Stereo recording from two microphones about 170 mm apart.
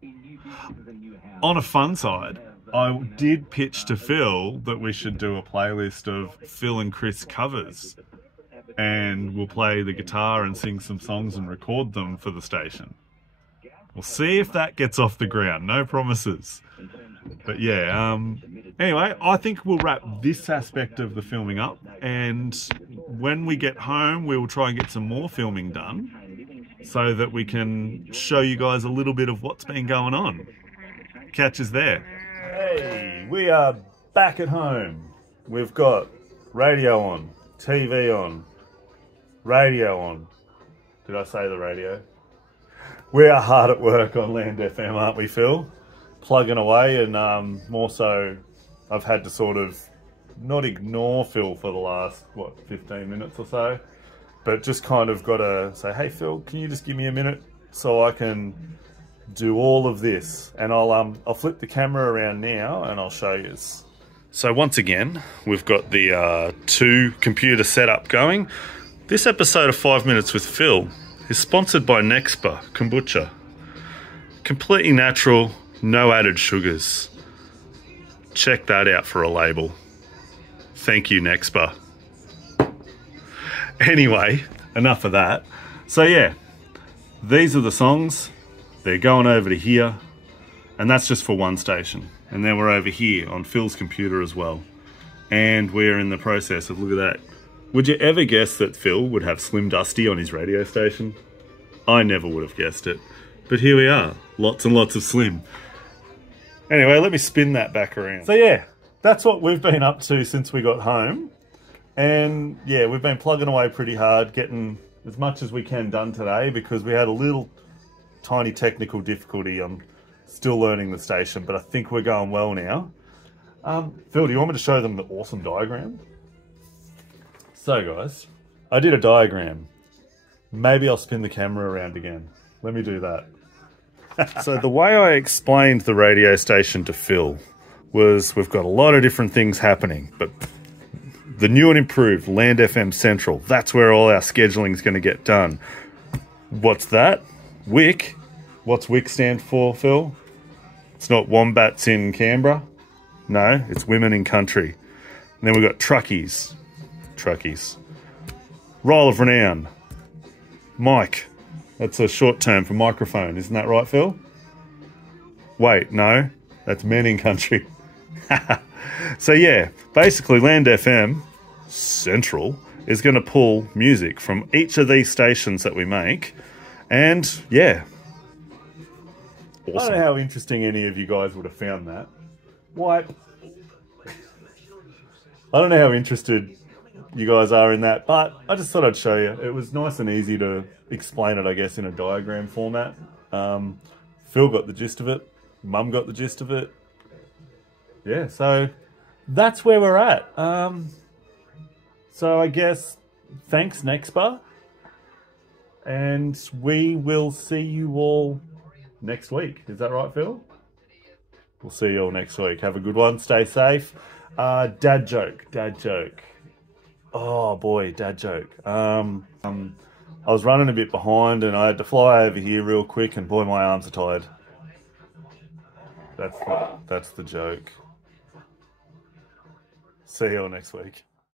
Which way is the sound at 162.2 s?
5° left (ahead or behind).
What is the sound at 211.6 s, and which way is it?
Speech, 25° right (ahead or behind).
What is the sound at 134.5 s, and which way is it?
Speech, 20° left (ahead or behind).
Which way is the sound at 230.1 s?
25° right (ahead or behind).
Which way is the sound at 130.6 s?
30° right (ahead or behind).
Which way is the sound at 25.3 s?
Centre (ahead or behind).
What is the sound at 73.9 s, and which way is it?
Speech, 10° left (ahead or behind).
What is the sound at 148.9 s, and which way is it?
Speech, 15° right (ahead or behind).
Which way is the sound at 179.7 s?
25° right (ahead or behind).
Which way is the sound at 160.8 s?
5° left (ahead or behind).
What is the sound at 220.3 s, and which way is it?
Speech, 25° right (ahead or behind).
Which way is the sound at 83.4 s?
5° left (ahead or behind).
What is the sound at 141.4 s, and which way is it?
Speech, 10° left (ahead or behind).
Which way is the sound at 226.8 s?
25° right (ahead or behind).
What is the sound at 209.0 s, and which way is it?
Speech, 15° right (ahead or behind).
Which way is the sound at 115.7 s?
15° right (ahead or behind).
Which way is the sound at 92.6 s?
5° right (ahead or behind).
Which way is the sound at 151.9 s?
15° right (ahead or behind).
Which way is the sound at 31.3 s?
15° right (ahead or behind).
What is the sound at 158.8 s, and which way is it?
Speech, 5° left (ahead or behind).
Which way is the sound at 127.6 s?
25° right (ahead or behind).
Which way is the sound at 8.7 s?
Centre (ahead or behind).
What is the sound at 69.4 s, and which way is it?
Speech, 10° left (ahead or behind).